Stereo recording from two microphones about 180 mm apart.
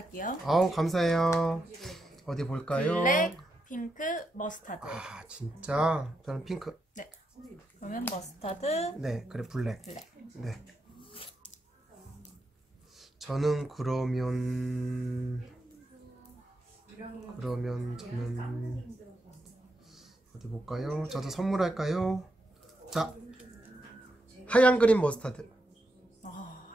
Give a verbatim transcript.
할게요. 아우 감사해요. 어디 볼까요? 블랙, 핑크, 머스타드. 아 진짜? 저는 핑크. 네. 그러면 머스타드. 네, 그래 블랙. 블랙. 네. 저는 그러면 그러면 저는 어디 볼까요? 저도 선물할까요? 자, 하얀 그린 머스타드.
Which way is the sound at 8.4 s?
35° left (ahead or behind).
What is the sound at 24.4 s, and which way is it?
A man's voice, 5° left (ahead or behind).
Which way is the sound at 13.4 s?
Centre (ahead or behind).